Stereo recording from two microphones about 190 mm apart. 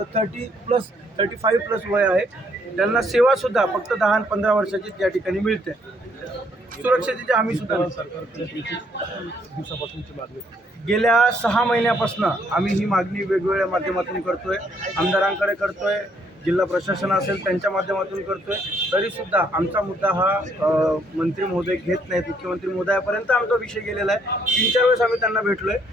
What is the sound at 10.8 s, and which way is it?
A man's voice, centre (ahead or behind).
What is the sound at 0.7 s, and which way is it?
A man's voice, 30° right (ahead or behind).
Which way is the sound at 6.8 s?
5° right (ahead or behind).